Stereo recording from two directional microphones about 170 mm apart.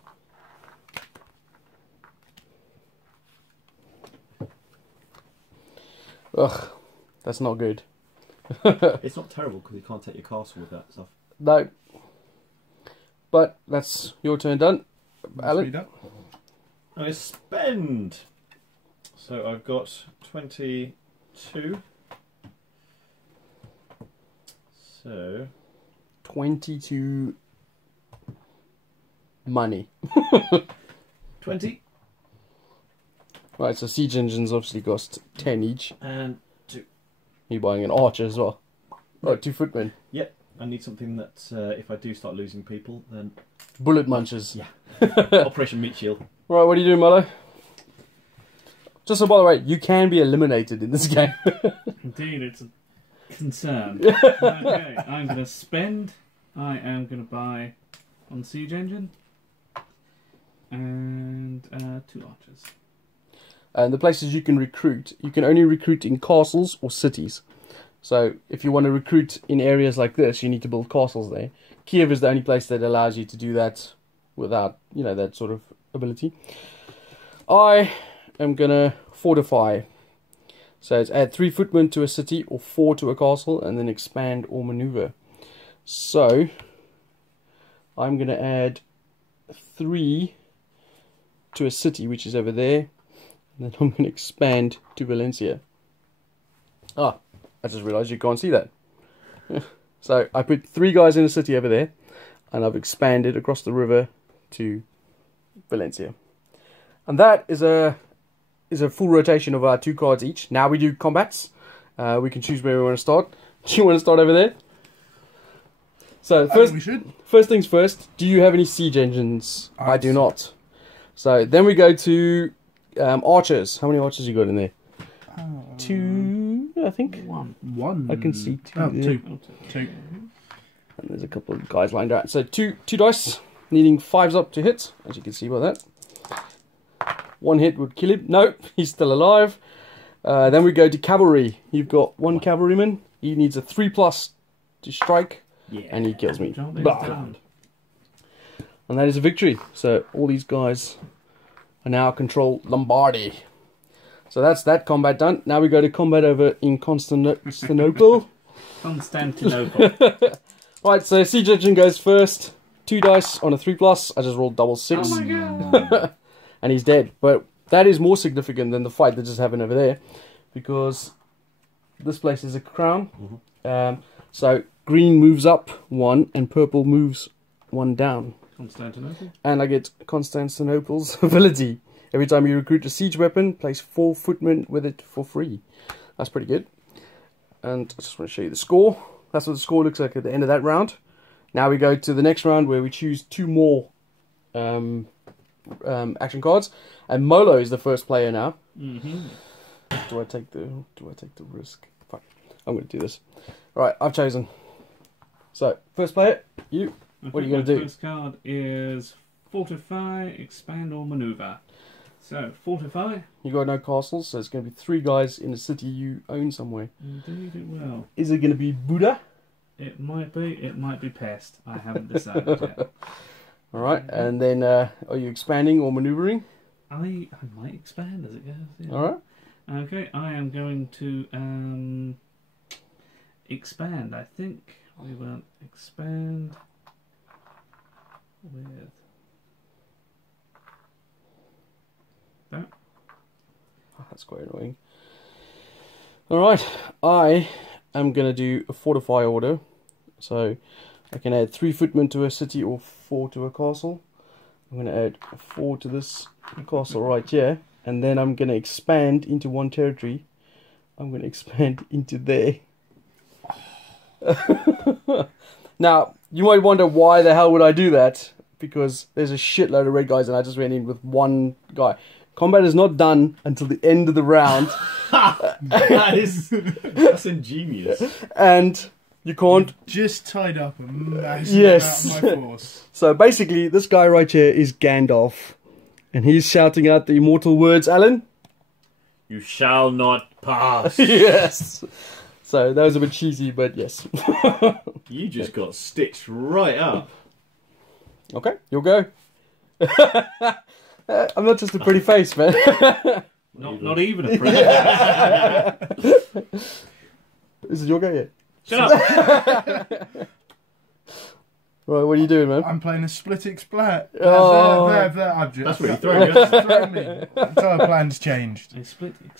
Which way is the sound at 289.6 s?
35° right (ahead or behind).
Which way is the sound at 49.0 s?
25° left (ahead or behind).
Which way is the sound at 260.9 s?
40° left (ahead or behind).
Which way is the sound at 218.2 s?
40° left (ahead or behind).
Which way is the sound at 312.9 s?
65° right (ahead or behind).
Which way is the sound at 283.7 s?
30° left (ahead or behind).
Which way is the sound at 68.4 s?
25° left (ahead or behind).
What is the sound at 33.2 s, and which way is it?
Speech, 30° left (ahead or behind).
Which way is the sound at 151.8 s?
35° left (ahead or behind).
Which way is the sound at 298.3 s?
30° left (ahead or behind).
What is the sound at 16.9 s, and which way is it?
Speech, 35° right (ahead or behind).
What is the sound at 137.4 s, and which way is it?
Speech, 35° left (ahead or behind).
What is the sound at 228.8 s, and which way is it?
Speech, 30° left (ahead or behind).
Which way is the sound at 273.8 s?
20° left (ahead or behind).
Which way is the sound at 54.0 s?
35° left (ahead or behind).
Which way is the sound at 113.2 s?
35° left (ahead or behind).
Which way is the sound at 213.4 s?
30° left (ahead or behind).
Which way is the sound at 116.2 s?
40° left (ahead or behind).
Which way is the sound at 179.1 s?
25° left (ahead or behind).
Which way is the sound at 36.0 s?
25° right (ahead or behind).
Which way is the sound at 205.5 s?
40° left (ahead or behind).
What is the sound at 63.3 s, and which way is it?
Speech, 25° left (ahead or behind).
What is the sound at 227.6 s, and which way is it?
Speech, 40° left (ahead or behind).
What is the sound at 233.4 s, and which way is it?
Speech, 35° left (ahead or behind).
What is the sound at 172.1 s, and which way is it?
Speech, 30° left (ahead or behind).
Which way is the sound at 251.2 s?
40° left (ahead or behind).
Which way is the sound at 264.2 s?
25° left (ahead or behind).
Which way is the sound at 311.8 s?
30° left (ahead or behind).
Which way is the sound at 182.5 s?
15° left (ahead or behind).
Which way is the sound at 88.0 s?
40° left (ahead or behind).